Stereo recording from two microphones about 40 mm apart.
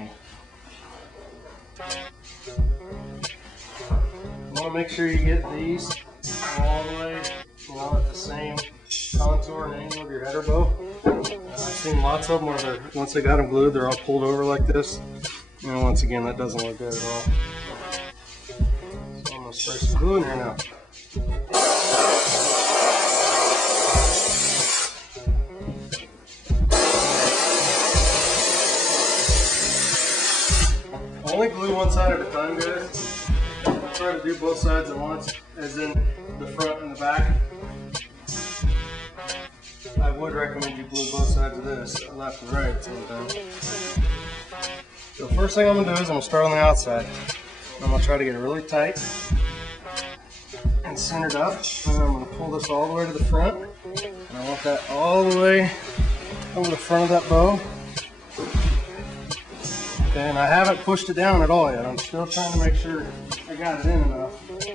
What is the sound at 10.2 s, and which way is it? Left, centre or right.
Speech, centre.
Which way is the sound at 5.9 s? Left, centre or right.
Left.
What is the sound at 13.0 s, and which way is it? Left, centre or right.
Speech, centre.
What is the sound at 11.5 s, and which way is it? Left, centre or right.
Music, left.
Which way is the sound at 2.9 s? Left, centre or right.
Centre.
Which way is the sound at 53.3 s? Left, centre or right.
Centre.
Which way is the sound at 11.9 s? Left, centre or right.
Centre.